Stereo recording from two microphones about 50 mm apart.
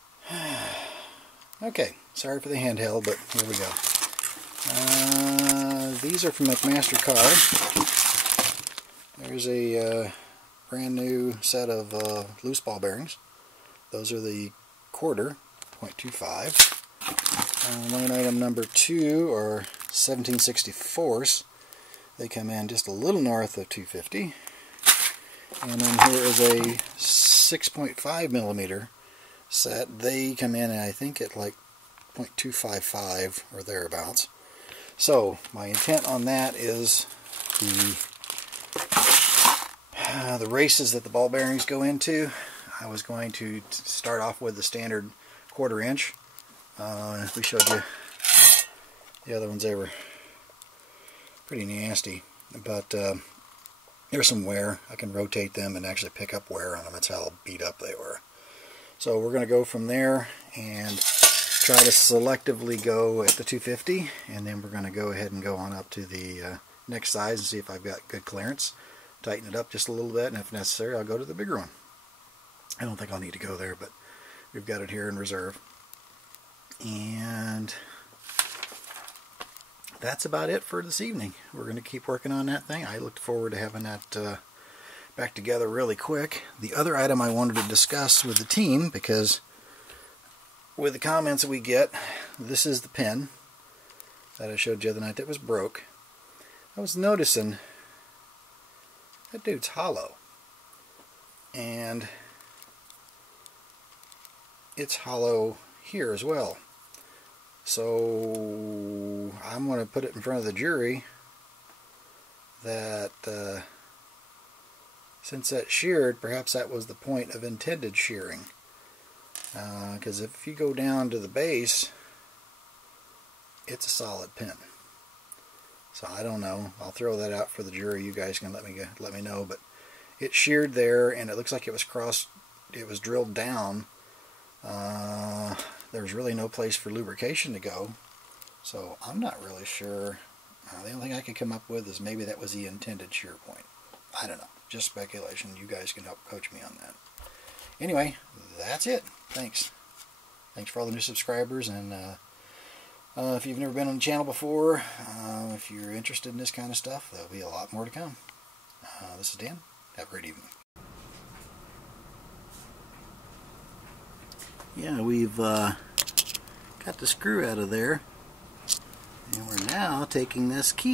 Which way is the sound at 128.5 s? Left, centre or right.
Centre.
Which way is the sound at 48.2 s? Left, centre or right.
Right.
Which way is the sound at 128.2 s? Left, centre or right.
Centre.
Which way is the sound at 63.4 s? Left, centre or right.
Centre.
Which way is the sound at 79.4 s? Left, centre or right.
Right.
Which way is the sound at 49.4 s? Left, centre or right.
Centre.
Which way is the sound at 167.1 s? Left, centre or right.
Centre.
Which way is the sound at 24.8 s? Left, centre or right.
Right.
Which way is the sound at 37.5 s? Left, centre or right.
Right.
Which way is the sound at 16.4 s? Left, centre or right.
Right.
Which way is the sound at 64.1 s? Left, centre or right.
Centre.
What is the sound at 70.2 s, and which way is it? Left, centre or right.
Speech, centre.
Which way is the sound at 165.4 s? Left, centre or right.
Centre.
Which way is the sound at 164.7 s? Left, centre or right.
Centre.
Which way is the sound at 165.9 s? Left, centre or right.
Centre.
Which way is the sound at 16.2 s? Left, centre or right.
Centre.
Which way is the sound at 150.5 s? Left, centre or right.
Centre.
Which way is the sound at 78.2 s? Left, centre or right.
Right.